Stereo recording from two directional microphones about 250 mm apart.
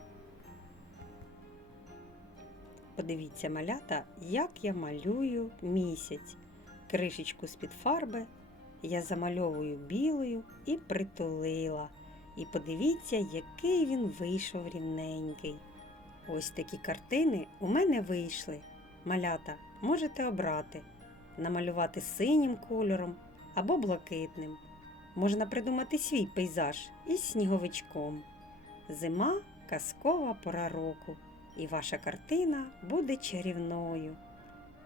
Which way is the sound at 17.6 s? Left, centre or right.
Left.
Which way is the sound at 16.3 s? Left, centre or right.
Left.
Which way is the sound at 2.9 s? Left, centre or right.
Left.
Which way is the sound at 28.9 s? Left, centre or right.
Left.